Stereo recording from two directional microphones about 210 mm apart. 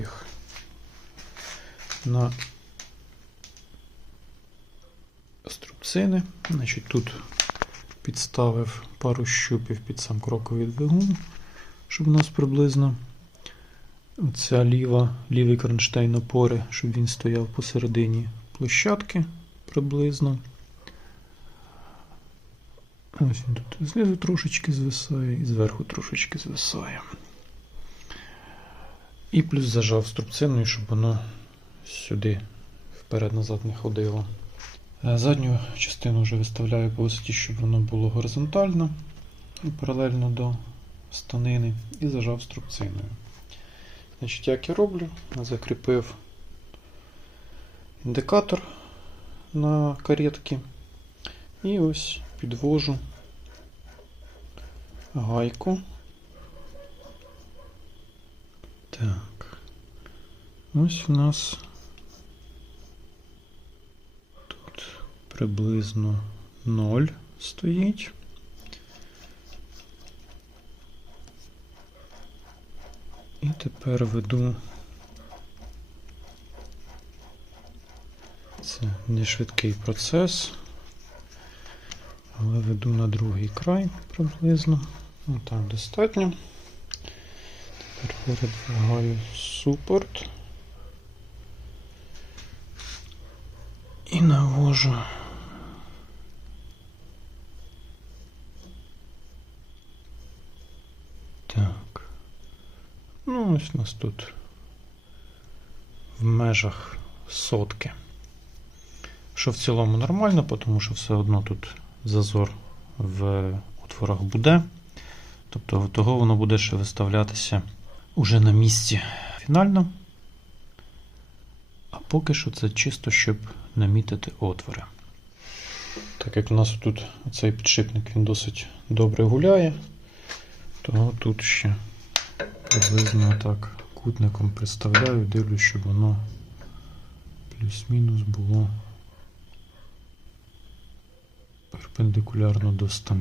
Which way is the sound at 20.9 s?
5° left (ahead or behind).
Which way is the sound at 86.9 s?
5° right (ahead or behind).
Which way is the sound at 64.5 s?
Centre (ahead or behind).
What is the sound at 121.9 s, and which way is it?
Speech, centre (ahead or behind).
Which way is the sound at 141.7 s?
Centre (ahead or behind).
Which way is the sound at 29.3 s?
5° right (ahead or behind).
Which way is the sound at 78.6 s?
Centre (ahead or behind).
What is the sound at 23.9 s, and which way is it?
Speech, 5° right (ahead or behind).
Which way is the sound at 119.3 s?
Centre (ahead or behind).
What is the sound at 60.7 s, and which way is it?
Speech, 5° left (ahead or behind).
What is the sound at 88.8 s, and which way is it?
Speech, centre (ahead or behind).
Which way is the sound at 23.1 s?
5° right (ahead or behind).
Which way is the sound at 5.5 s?
Centre (ahead or behind).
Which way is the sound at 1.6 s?
5° left (ahead or behind).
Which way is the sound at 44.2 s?
Centre (ahead or behind).